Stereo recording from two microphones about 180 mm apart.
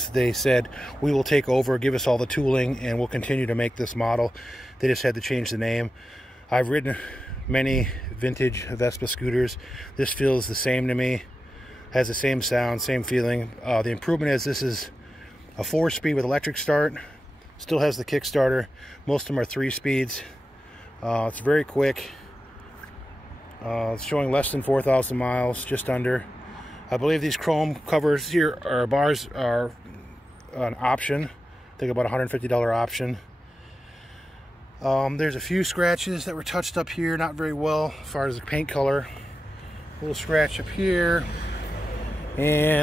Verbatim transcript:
They said, we will take over, give us all the tooling, and we'll continue to make this model. They just had to change the name. I've ridden many vintage Vespa scooters. This feels the same to me. Has the same sound, same feeling. Uh, the improvement is this is a four-speed with electric start. Still has the Kickstarter. Most of them are three speeds. Uh, it's very quick. Uh, it's showing less than four thousand miles, just under. I believe these chrome covers here, or bars, are an option. I think about a one hundred fifty dollar option. Um, there's a few scratches that were touched up here, not very well as far as the paint color. A little scratch up here. And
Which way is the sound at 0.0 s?
Centre (ahead or behind).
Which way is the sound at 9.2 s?
Centre (ahead or behind).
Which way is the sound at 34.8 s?
5° left (ahead or behind).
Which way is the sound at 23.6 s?
5° left (ahead or behind).